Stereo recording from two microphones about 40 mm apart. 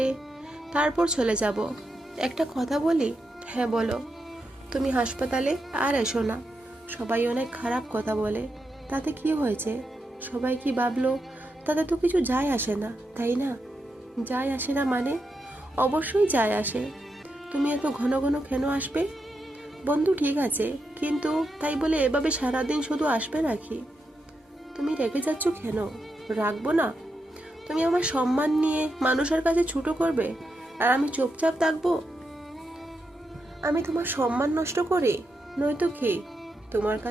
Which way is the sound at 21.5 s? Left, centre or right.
Right.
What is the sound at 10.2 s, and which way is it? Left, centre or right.
A woman's voice, right.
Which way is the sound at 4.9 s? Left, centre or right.
Right.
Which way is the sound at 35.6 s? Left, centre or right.
Right.